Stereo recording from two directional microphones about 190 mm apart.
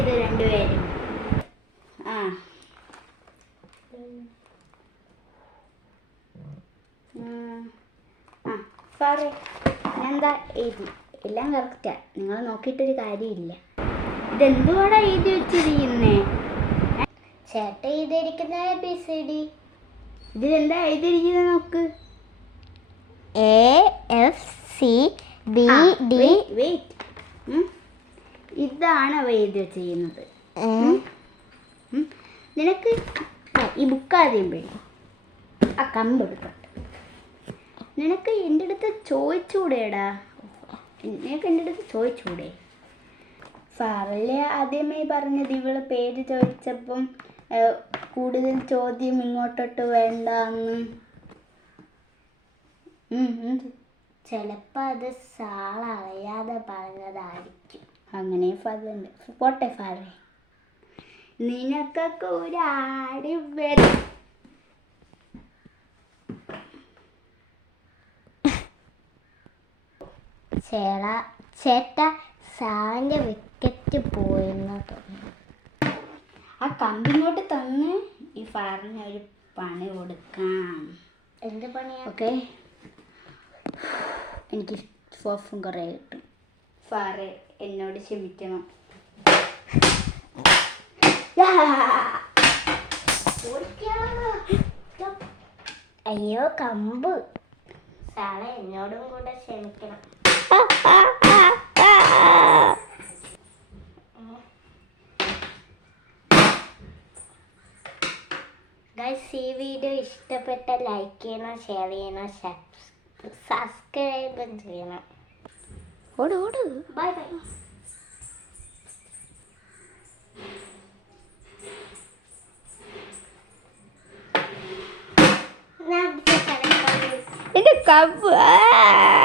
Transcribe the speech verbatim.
ഇത് രണ്ടുപേരും ആ ആ സോറി എന്താ എഴുതി എല്ലാം കറക്റ്റാ. നിങ്ങൾ നോക്കിയിട്ടൊരു കാര്യമില്ല. ഇതെന്തുവാടാ എഴുതി വെച്ചിരിക്കുന്നേ? ചേട്ട എഴുതിയിരിക്കുന്ന എ ബി സി ഡി. ഇതിലെന്താ എഴുതിയിരിക്കുന്നത് നോക്ക്. A F C B D. ഇതാണ് അവ എഴുതി വെച്ചിരിക്കുന്നത്. നിനക്ക് ഈ ബുക്ക് ആദ്യം പേടി ആ കമ്പ് എടുക്കട്ടെ. നിനക്ക് എൻ്റെ അടുത്ത് ചോദിച്ചൂടേടാ. നിനക്ക് എൻ്റെ അടുത്ത് ചോദിച്ചൂടെ? സാറല്ലേ ആദ്യമായി പറഞ്ഞത് ഇവള് പേര് ചോദിച്ചപ്പം കൂടുതൽ ചോദ്യം ഇങ്ങോട്ടോട്ട് വേണ്ടാന്ന്. ചിലപ്പോൾ അത് സാൾ അറിയാതെ പറഞ്ഞതായിരിക്കും. അങ്ങനെ ഫാദുണ്ട്. പോട്ടെ ഫാറേ. നിനക്കൊക്കെ ഒരാടി വരും. ചേള ചേട്ട സാറിൻ്റെ വിക്കറ്റ് പോയെന്നാ തോന്നുന്നു. ആ കമ്പിങ്ങോട്ട് തന്ന് ഈ ഫാറിന് ഒരു പണി കൊടുക്കാം. എന്ത് പണിയാ? ഓക്കെ, എനിക്ക് ഫോഫും കുറേ കിട്ടും. ഫാറെ എന്നോട് ക്ഷമിക്കണം. അയ്യോ കമ്പ്. സാറേ എന്നോടും കൂടെ ക്ഷമിക്കണം. ഗൈസ്, ഈ വീഡിയോ ഇഷ്ടപ്പെട്ട ലൈക്ക് ചെയ്യണം, ഷെയർ ചെയ്യണം, സബ്സ്ക്രൈബും ചെയ്യണം. ഓട് ഓട്. Bye bye. എന്റെ കമ്പ്.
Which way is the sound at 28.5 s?
5° left (ahead or behind).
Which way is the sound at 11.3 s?
15° left (ahead or behind).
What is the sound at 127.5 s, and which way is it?
Speech, 25° right (ahead or behind).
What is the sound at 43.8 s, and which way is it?
A child's voice, 10° left (ahead or behind).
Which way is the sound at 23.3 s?
30° left (ahead or behind).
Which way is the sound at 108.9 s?
Centre (ahead or behind).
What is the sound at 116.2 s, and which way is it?
Speech, 20° right (ahead or behind).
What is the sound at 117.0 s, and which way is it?
A child's voice, 5° right (ahead or behind).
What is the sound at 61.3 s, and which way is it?
Child singing, centre (ahead or behind).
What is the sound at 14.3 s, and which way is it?
A woman's voice, 10° right (ahead or behind).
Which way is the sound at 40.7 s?
25° left (ahead or behind).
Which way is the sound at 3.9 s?
15° left (ahead or behind).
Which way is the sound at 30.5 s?
20° left (ahead or behind).